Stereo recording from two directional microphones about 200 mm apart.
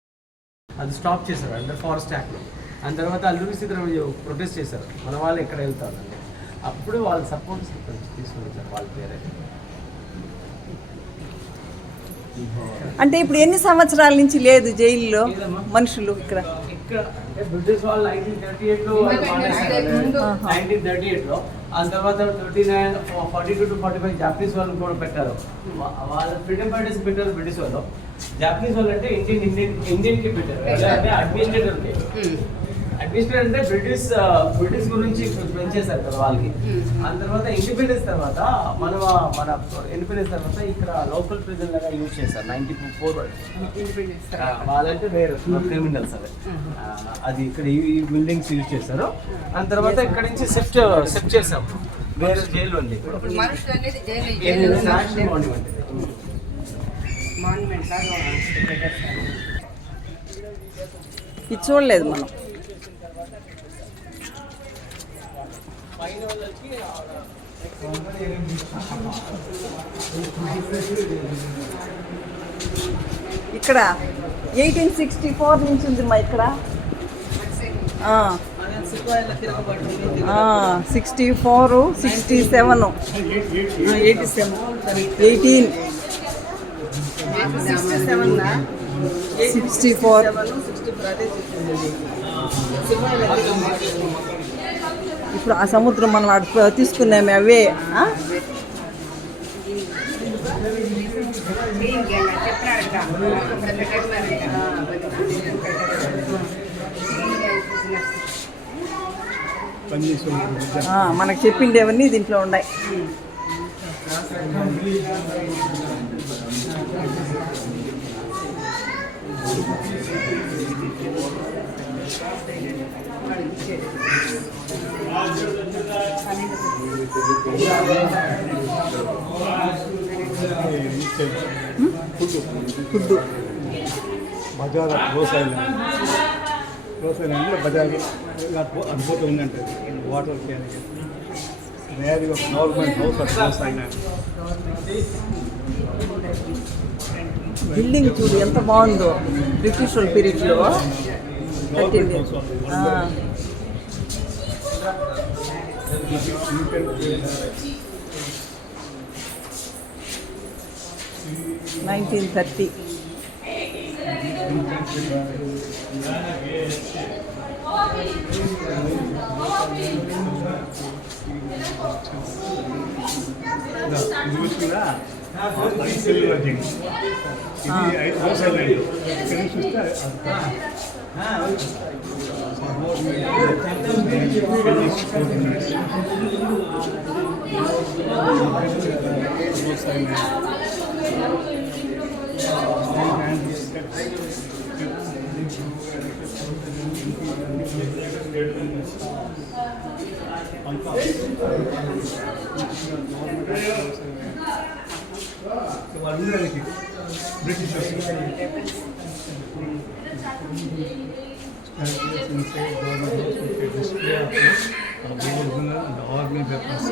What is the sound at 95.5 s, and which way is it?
A woman's voice, centre (ahead or behind).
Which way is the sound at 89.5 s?
20° right (ahead or behind).